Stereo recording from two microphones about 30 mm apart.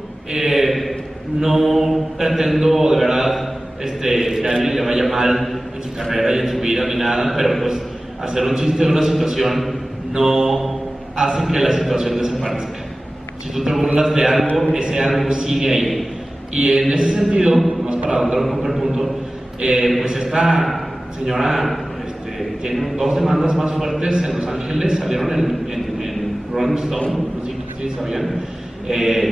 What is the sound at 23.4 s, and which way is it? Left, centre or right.
A man's voice, right.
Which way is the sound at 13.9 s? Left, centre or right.
Right.